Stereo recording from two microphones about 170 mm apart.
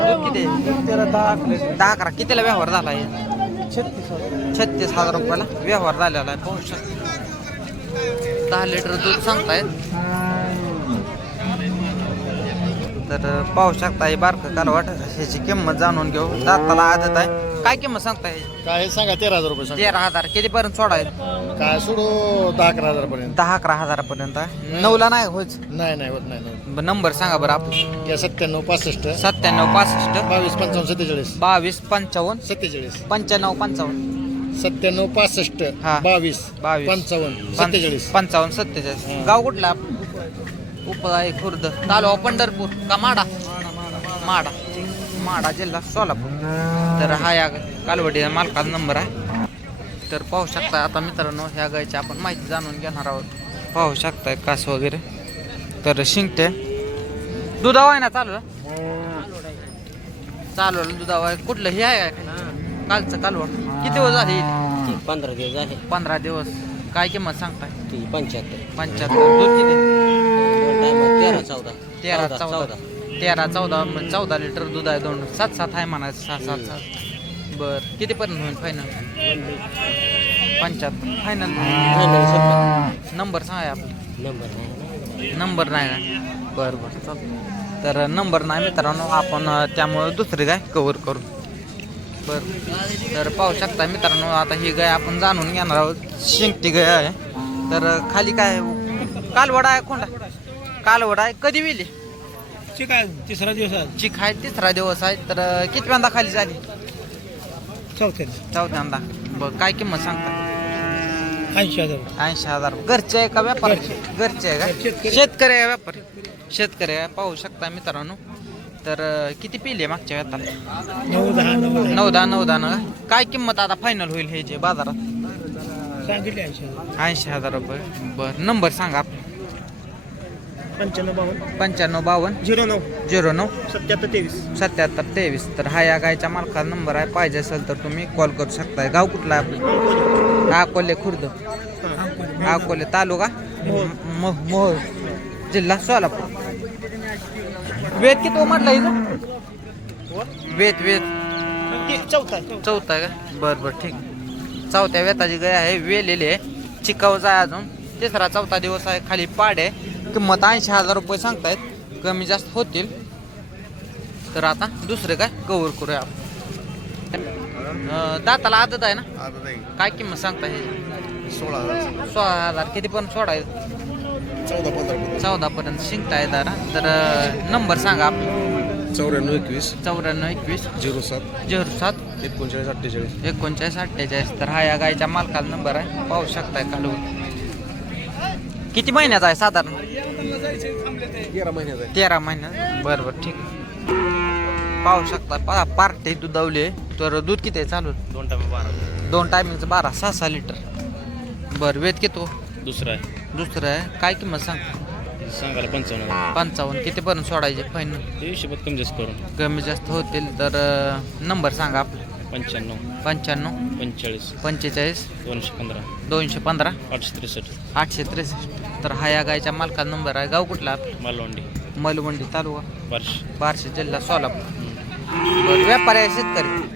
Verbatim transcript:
दूध किती दहा अकरा कितीला व्यवहार झाला आहे छत्तीस छत्तीस हजार रुपयाला व्यवहार झालेला आहे. पाहू शकता दहा लिटर दूध सांगतायत. तर पाहू शकता हे बारकं कालवड ह्याची किंमत जाणून घेऊ. दाताला आदत आहे. काय किंमत सांगताय? काय सांगा तेरा हजार रुपये. तेरा हजार किती पर्यंत सोडाय? काय सोडू दहा अकरा हजार पर्यंत. दहा अकरा हजारापर्यंत. नऊला नाही होत? नाही नाही होत नाही. नंबर सांगा बरं आपलं. सत्त्याण्णव पासष्ट सत्त्याण्णव पासष्ट बावीस पंचावन्न सत्तेचाळीस बावीस पंचावन्न सत्तेचाळीस पंच्याण्णव पंचावन्न सत्त्याण्णव पासष्ट बावीस बावीस पंचावन्न सत्तेचाळीस पंचावन्न सत्तेचाळीस. गाव कुठला? उपळाई खुर्द तालुका पंढरपूर का माडा? माडा माडा जिल्हा सोलापूर. तर हा या कालवडी मालकाचा नंबर आहे. तर पाहू शकता आता मित्रांनो ह्या गायची आपण माहिती जाणून घेणार आहोत. पाहू शकताय कास वगैरे. तर शिंगटे दुधावा आहे ना? चालू चालू दुधावा आहे. कुठलं हे आहे कालचं कालवड? किती दिवस झाले? पंधरा दिवस झाले. पंधरा दिवस. काय किंमत सांगताय? पंच्याहत्तर पंच्याहत्तर. दूध किती? तेरा चौदा तेरा चौदा तेरा चौदा चौदा लिटर दूध आहे. दोन सात सात आहे म्हणायचं. सात सात सात. बर किती पर्यंत होईल फायनल? पंच्याहत्तर फायनल. नंबर सांगा आपला. नंबर नंबर नाही का? बरं बरं चालतं. तर नंबर नाही मित्रांनो आपण त्यामुळे दुसरी गाय कव्हर करू. बरं तर पाहू शकता मित्रांनो आता ही गाय आपण जाणून घेणार आहोत. शिंगटी गाय आहे. तर खाली काय कालवडा आहे? कोणता कालवडा आहे? कधी विली? चिक आहे तिसरा दिवस आहे. चिक आहे तिसरा दिवस आहे. तर किती वेळा खाली झाली? चौथ्यांदा चौथ्यांदा. बरं काय किंमत सांगता? ऐंशी हजार ऐंशी हजार. घरचे आहे का व्यापार? घरचे आहे का? शेतकरी आहे व्यापारी? शेतकरी आहे. पाहू शकता मित्रांनो. तर किती पिले मागच्या वेळाला? नऊ दहा नऊ दहा नऊ दहा ना. काय किंमत आता फायनल होईल हे जे बाजारात? सांगितले ऐंशी हजार ऐंशी हजार रुपये. बरं नंबर सांगा आपला. पंच्याण्णव बावन्न पंच्याण्णव बावन्न झिरो नऊ झिरो नऊ सत्याहत्तर तेवीस सत्याहत्तर तेवीस. तर हा या गायच्या मालकाचा नंबर आहे. पाहिजे असेल तर तुम्ही कॉल करू शकताय. गाव कुठला आहे आपलं? अकोले खुर्द अकोले तालुका मोहोळ जिल्हा सोलापूर. वेद किती म्हटलं हिचं? वेद वेद चौथा चौथा आहे का? बरं बरं ठीक. चौथ्या वेताची गाय आहे. वेलेली आहे. चिकावच आहे अजून. तिसरा चौथा दिवस आहे. खाली पाडे. किंमत ऐंशी हजार रुपये सांगतायत. कमी जास्त होतील. तर आता दुसरे काय कव्हर करूया आपण. दाताला आदत आहे ना? काय किंमत सांगताय? सोळा हजार सोळा हजार किती पण सोडायचं? चौदा पंधरा चौदा पर्यंत शिंकताय दारा. तर नंबर सांगा आपला. चौऱ्याण्णव एकवीस चौऱ्याण्णव एकवीस झिरो सात झिरो सात एकोणचाळीस अठ्ठेचाळीस एकोणचाळीस अठ्ठेचाळीस. तर हा या गायच्या मालकाचा नंबर आहे. पाहू शकताय कालवड. किती महिन्याचा आहे साधारण? तेरा महिन्याचा आहे. तेरा महिन्यात. बरं बरं ठीक. पाहू शकता पार्टी दुधावली. तर दूध किती आहे चालू? दोन टायमिंग बारा दोन टायमिंगचं बारा सहा सहा लिटर. बरं वेद किती? दुसरा आहे. दुसरं आहे. काय किंमत सांग? सांगायला पंचावन्न पंचावन्न. किती पर्यंत सोडायचे फायनल? हिशोबात कमी जास्त करून कमी जास्त होतील. तर नंबर सांगा आपला. पंच्याण्णव पंच्याण्णव पंचेचाळीस पंचेचाळीस दोनशे पंधरा दोनशे पंधरा आठशे त्रेसष्ट आठशे त्रेसष्ट. तर हा या गायच्या मालकाचा नंबर आहे. गाव कुठला? मालवंडी मालवंडी तालुका बार्शी बार्शी जिल्हा सोलापूर. व्यापारी आहे शेतकरी?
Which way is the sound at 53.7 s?
10° left (ahead or behind).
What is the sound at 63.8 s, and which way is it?
Speech, 5° left (ahead or behind).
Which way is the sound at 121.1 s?
50° left (ahead or behind).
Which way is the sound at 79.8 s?
60° left (ahead or behind).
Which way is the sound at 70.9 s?
60° left (ahead or behind).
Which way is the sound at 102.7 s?
75° left (ahead or behind).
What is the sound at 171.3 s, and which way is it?
A man's voice, 20° left (ahead or behind).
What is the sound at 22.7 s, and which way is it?
A man's voice, 85° left.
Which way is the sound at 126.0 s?
75° left (ahead or behind).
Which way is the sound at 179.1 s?
30° left (ahead or behind).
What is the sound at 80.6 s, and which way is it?
A man's voice, 5° left (ahead or behind).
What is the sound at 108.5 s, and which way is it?
Speech, 10° left (ahead or behind).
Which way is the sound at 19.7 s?
10° left (ahead or behind).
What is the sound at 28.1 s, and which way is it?
Speech, 60° left (ahead or behind).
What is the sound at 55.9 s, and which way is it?
Speech, 20° left (ahead or behind).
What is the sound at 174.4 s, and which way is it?
A man's voice, 35° left (ahead or behind).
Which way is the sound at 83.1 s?
Centre (ahead or behind).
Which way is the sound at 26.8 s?
5° left (ahead or behind).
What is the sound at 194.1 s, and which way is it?
Music, 55° left (ahead or behind).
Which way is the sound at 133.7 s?
75° right (ahead or behind).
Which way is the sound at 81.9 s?
35° left (ahead or behind).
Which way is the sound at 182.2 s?
30° left (ahead or behind).